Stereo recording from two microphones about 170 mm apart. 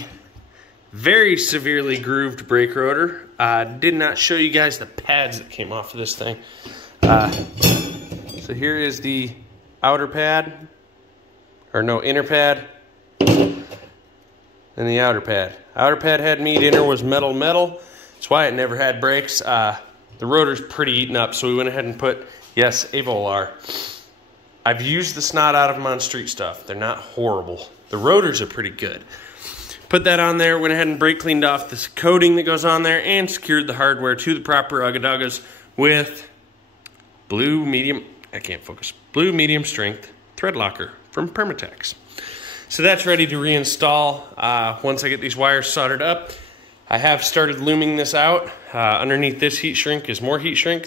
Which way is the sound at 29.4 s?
5° right (ahead or behind).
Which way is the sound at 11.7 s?
15° right (ahead or behind).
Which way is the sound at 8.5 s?
15° right (ahead or behind).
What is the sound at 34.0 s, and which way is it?
A man's voice, 10° right (ahead or behind).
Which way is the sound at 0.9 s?
5° right (ahead or behind).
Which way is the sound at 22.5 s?
25° right (ahead or behind).